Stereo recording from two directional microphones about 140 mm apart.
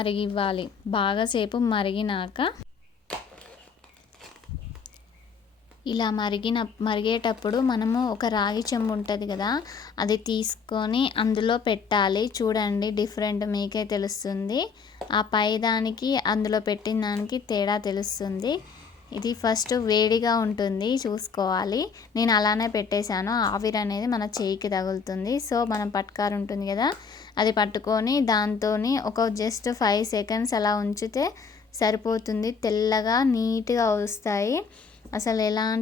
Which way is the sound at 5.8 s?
30° left (ahead or behind).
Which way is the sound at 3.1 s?
5° left (ahead or behind).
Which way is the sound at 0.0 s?
40° left (ahead or behind).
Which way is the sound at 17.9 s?
30° left (ahead or behind).